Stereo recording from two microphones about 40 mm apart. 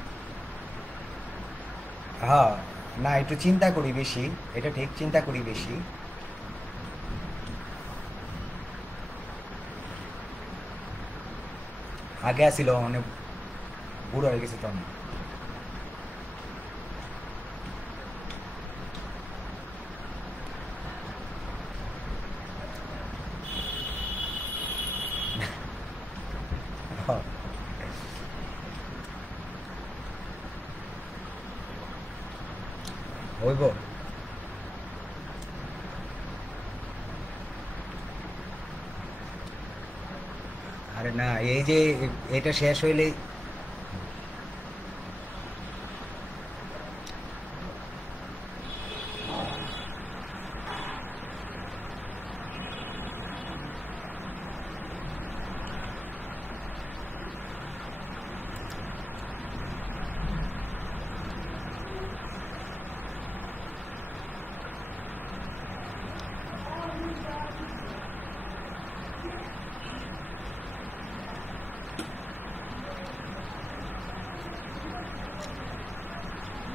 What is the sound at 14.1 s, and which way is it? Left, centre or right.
Speech, centre.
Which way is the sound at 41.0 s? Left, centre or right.
Centre.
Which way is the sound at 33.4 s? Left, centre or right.
Centre.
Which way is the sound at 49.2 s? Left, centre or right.
Left.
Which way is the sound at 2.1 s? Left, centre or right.
Centre.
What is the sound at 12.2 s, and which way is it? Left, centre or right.
Speech, centre.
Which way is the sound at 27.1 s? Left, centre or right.
Centre.